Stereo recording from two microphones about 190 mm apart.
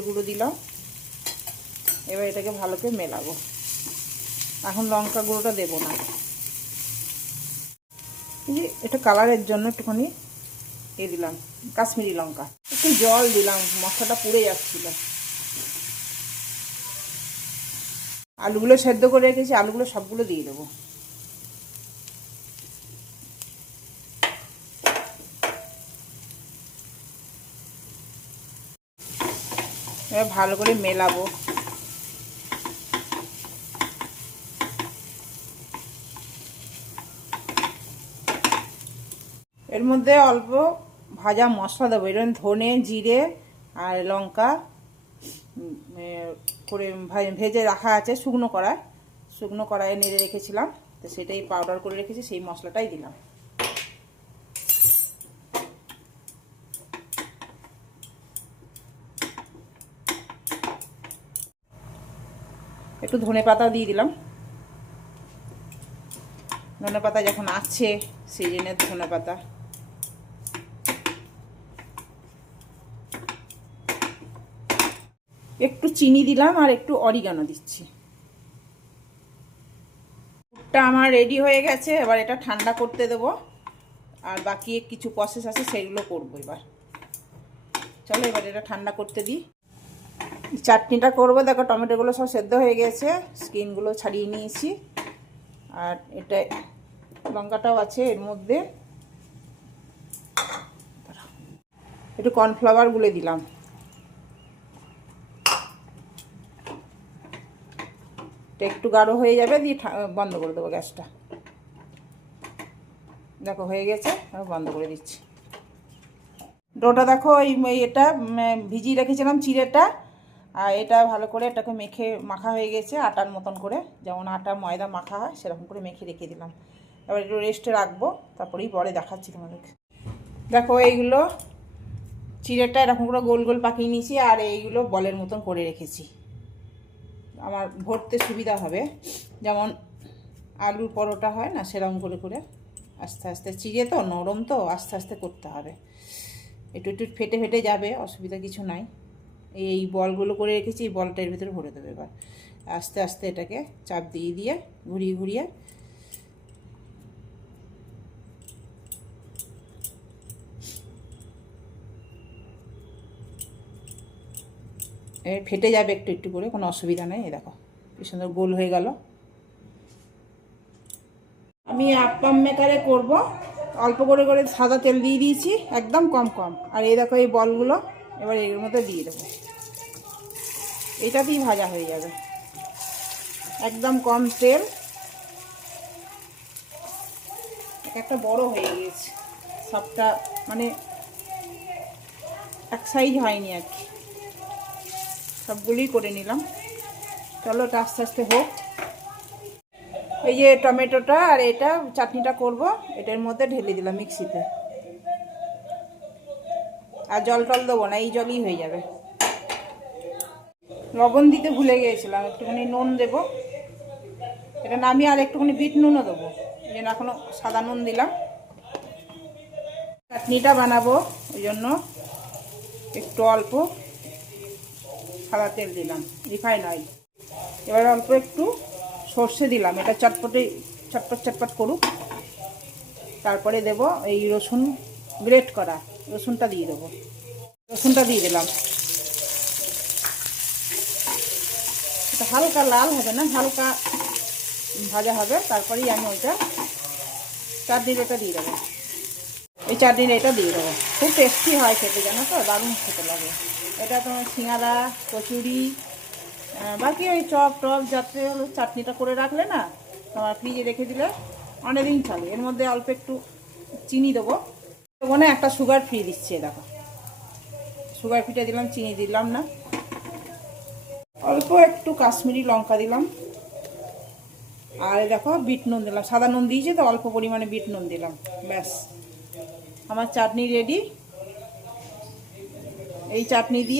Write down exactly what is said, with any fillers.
গুঁড়ো দিলাম। এবার এটাকে ভালো করে মেলাবো। এখন লঙ্কা গুঁড়োটা দেবো না, এটা কালারের জন্য একটুখানি এ দিলাম কাশ্মীরি লঙ্কা, একটু জল দিলাম, মশলাটা পুড়ে যাচ্ছিল। আলুগুলো সেদ্ধ করে রেখেছি, আলুগুলো সবগুলো দিয়ে দেবো। এবার ভালো করে মেলাবো। এর মধ্যে অল্প ভাজা মশলা দেবো, এরকম ধনে জিরে আর লঙ্কা করে ভেজে রাখা আছে শুকনো কড়াই, শুকনো কড়াইয়ে নেড়ে রেখেছিলাম, তো সেটাই পাউডার করে রেখেছি, সেই মশলাটাই দিলাম। একটু ধনে পাতা দিয়ে দিলাম, ধনে পাতা যখন আছে সিজনের ধনে পাতা। একটু চিনি দিলাম আর একটু অরিগানো দিচ্ছি। পুরটা আমার রেডি হয়ে গেছে, এবার এটা ঠান্ডা করতে দেবো, আর বাকি কিছু প্রসেস আছে সেগুলো করবো। এবার চলো এবার এটা ঠান্ডা করতে দিই। চাটনিটা করবো, দেখো টমেটোগুলো সব সেদ্ধ হয়ে গেছে, স্কিনগুলো ছাড়িয়ে নিয়েছি, আর এটা লঙ্কাটাও আছে এর মধ্যে। একটু কর্নফ্লাওয়ার গুলে দিলাম, একটু গাঢ় হয়ে যাবে, দিয়ে বন্ধ করে দেবো গ্যাসটা। দেখো হয়ে গেছে, বন্ধ করে দিচ্ছি। ডোটা দেখো এই এটা ভিজিয়ে রেখেছিলাম চিড়েটা, আর এটা ভালো করে এটাকে মেখে মাখা হয়ে গেছে আটার মতন করে, যেমন আটা ময়দা মাখা হয় সেরকম করে মেখে রেখে দিলাম। এবার একটু রেস্টে রাখবো, তারপরেই পরে দেখাচ্ছি তোমাদেরকে। দেখো এইগুলো চিড়েটা এরকম করে গোল গোল পাকিয়ে নিয়েছি, আর এইগুলো বলের মতন করে রেখেছি, আমার ভরতে সুবিধা হবে, যেমন আলুর পরোটা হয় না সেরকম করে করে আস্তে আস্তে, চিড়ে তো নরম তো আস্তে আস্তে করতে হবে, একটু একটু ফেটে ফেটে যাবে, অসুবিধা কিছু নাই। এই বলগুলো করে রেখেছি, এই বলটার ভিতরে ভরে দেবে। এবার আস্তে আস্তে এটাকে চাপ দিয়ে দিয়ে ঘুরিয়ে ঘুরিয়ে এ ফেটে যাবে একটু একটু করে, কোনো অসুবিধা নেই। এই দেখো কি সুন্দর গোল হয়ে গেল। আমি আপ্পাম মেকারে করব, অল্প করে করে সাদা তেল দিয়ে দিয়েছি, একদম কম কম। আর এই দেখো এই বলগুলো এবার এর মধ্যে দিয়ে দেবো, এটাতেই ভাজা হয়ে যাবে, একদম কম তেল। একটা বড় হয়ে গিয়েছে, সবটা মানে এক সাইজ হয়নি আর কি, সবগুলোই করে নিলাম। চলো এটা আস্তে আস্তে হোক। এই যে টমেটোটা আর এটা চাটনিটা করব, এটার মধ্যে ঢেলে দিলাম মিক্সিতে, আর জল টল দেবো না, এই জলই হয়ে যাবে। লবণ দিতে ভুলে গিয়েছিলাম, একটুখানি নুন দেবো, এটা নামিয়ে আর একটুখানি বিট নুনও দেবো, এই জন্য এখনও সাদা নুন দিলাম। চাটনিটা বানাবো ওই জন্য একটু অল্প সাদা তেল দিলাম, রিফাইন অয়েল। এবার অল্প একটু সর্ষে দিলাম, এটা চটপটে চটপট চটপট করুক। তারপরে দেব এই রসুন গ্রেট করা, রসুনটা দিয়ে দেবো, রসুনটা দিয়ে দিলাম। এটা হালকা লাল হবে না, হালকা ভাজা হবে, তারপরেই আমি ওইটা চাটনির ওটা দিয়ে দেবো, এই চাটনির এটা দিয়ে দেবো। খুব টেস্টি হয় খেতে, জানো তো, দারুণ খেতে লাগে এটা। তোমার সিঙ্গারা, কচুরি, বাকি ওই চপ টপ যাতে চাটনিটা করে রাখলে না, তোমার ফ্রিজে রেখে দিলে অনেকদিন চলে। এর মধ্যে অল্প একটু চিনি দেবো, দেবো না, একটা সুগার ফ্রি দিচ্ছে, দেখো সুগার ফ্রিটা দিলাম, চিনি দিলাম না। অল্প একটু কাশ্মীরি লঙ্কা দিলাম, আর দেখো বিট নুন দিলাম, সাদা নুন দিয়েছি তো অল্প পরিমাণে বিট নুন দিলাম, ব্যাস আমার চাটনি রেডি। এই চাটনি দিয়ে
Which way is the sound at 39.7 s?
20° right (ahead or behind).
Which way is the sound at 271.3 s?
40° right (ahead or behind).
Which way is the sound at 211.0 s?
5° right (ahead or behind).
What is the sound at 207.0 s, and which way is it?
A woman's voice, 15° right (ahead or behind).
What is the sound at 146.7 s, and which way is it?
A woman's voice, 25° left (ahead or behind).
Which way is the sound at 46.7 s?
15° right (ahead or behind).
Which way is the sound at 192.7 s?
10° right (ahead or behind).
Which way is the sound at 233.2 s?
20° right (ahead or behind).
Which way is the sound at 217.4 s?
5° right (ahead or behind).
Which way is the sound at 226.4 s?
20° right (ahead or behind).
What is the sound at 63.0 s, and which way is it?
Speech, 10° right (ahead or behind).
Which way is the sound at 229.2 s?
25° right (ahead or behind).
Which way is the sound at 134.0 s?
15° left (ahead or behind).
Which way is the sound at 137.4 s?
25° left (ahead or behind).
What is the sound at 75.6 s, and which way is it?
A woman's voice, 20° right (ahead or behind).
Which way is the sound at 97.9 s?
10° right (ahead or behind).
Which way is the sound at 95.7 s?
20° right (ahead or behind).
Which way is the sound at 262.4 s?
15° right (ahead or behind).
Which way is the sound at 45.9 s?
20° right (ahead or behind).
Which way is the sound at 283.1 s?
15° right (ahead or behind).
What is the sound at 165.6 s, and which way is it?
Speech, 20° left (ahead or behind).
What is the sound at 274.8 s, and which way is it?
Speech, 30° right (ahead or behind).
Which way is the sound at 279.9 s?
5° right (ahead or behind).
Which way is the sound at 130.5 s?
15° left (ahead or behind).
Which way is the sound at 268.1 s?
20° right (ahead or behind).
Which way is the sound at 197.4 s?
15° right (ahead or behind).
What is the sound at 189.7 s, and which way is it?
Frying, 25° right (ahead or behind).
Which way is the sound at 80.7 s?
5° left (ahead or behind).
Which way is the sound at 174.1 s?
25° right (ahead or behind).